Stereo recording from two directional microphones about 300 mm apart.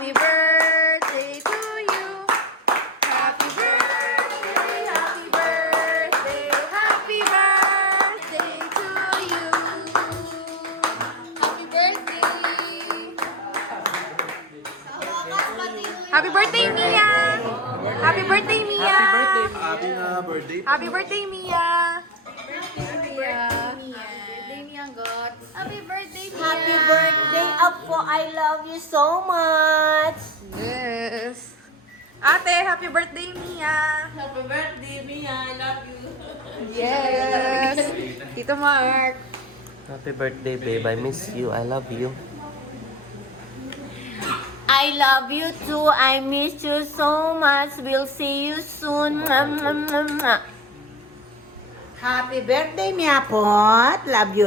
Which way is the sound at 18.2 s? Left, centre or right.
Centre.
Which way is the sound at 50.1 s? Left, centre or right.
Centre.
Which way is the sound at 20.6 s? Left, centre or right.
Centre.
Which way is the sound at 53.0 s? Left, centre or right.
Centre.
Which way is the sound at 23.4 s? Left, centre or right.
Centre.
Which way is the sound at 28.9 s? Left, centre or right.
Centre.